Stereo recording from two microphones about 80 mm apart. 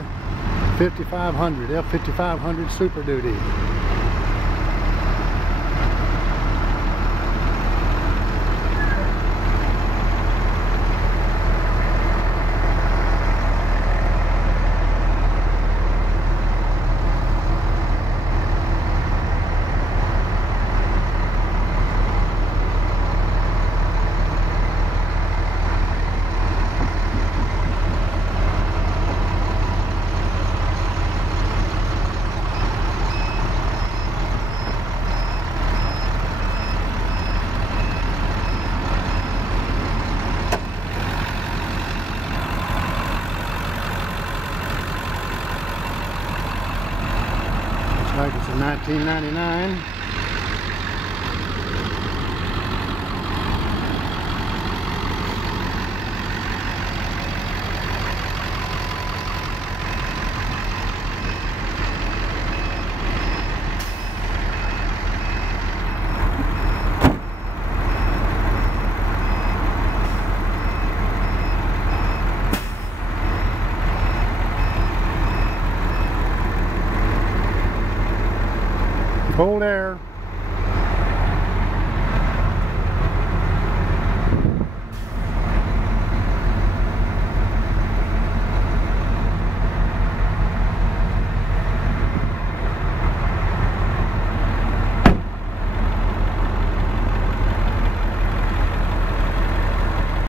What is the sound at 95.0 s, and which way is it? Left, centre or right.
Vehicle, centre.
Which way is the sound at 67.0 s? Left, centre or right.
Right.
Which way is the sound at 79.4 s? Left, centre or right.
Right.